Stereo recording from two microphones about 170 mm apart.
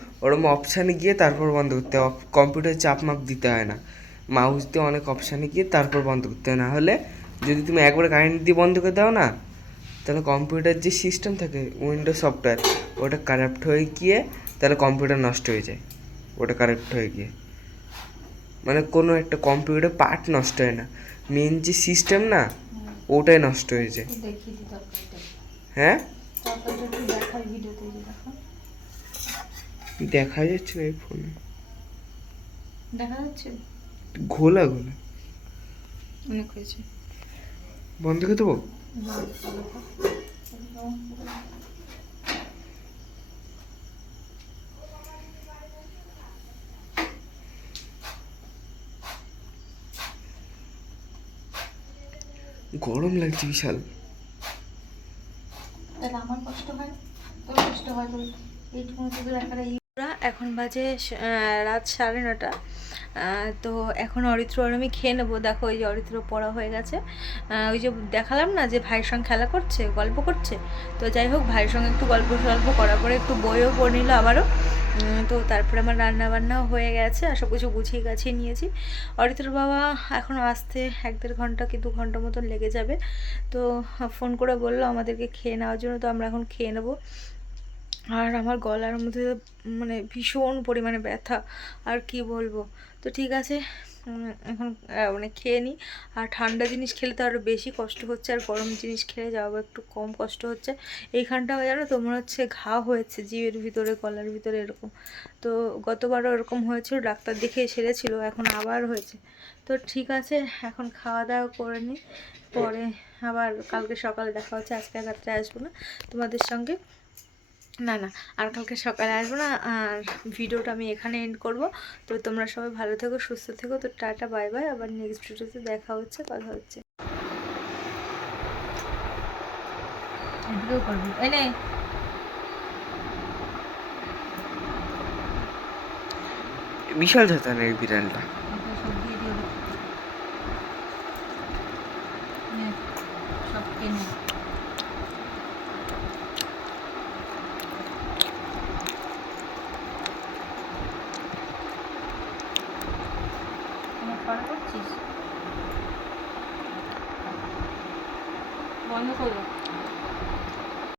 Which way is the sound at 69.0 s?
Centre (ahead or behind).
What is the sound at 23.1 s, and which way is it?
Speech, 15° right (ahead or behind).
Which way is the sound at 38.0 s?
5° right (ahead or behind).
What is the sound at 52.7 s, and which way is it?
Speech, 10° right (ahead or behind).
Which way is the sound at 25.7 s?
15° right (ahead or behind).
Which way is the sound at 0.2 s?
15° right (ahead or behind).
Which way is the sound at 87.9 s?
Centre (ahead or behind).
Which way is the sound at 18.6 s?
15° right (ahead or behind).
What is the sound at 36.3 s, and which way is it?
A woman's voice, 55° right (ahead or behind).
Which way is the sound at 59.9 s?
Centre (ahead or behind).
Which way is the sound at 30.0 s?
5° right (ahead or behind).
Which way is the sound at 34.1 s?
Centre (ahead or behind).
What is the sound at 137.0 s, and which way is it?
Speech, 15° right (ahead or behind).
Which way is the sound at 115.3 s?
5° left (ahead or behind).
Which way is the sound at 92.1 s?
Centre (ahead or behind).